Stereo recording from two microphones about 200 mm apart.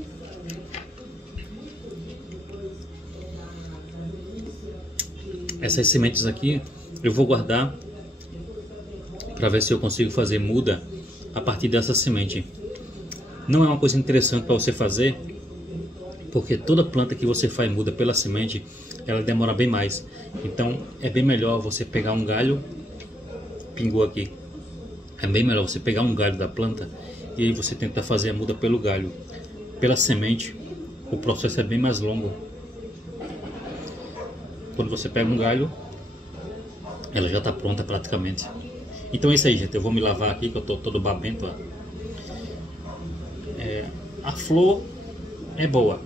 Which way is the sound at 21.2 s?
10° right (ahead or behind).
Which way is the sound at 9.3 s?
10° right (ahead or behind).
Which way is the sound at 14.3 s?
10° right (ahead or behind).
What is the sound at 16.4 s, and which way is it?
Speech, 10° right (ahead or behind).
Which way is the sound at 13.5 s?
35° right (ahead or behind).